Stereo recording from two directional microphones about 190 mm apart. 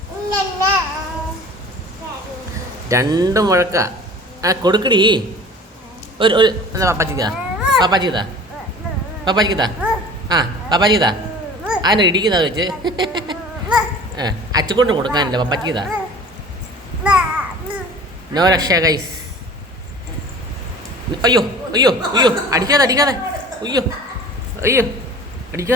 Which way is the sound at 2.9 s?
20° right (ahead or behind).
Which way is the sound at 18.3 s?
20° right (ahead or behind).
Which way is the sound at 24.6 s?
15° right (ahead or behind).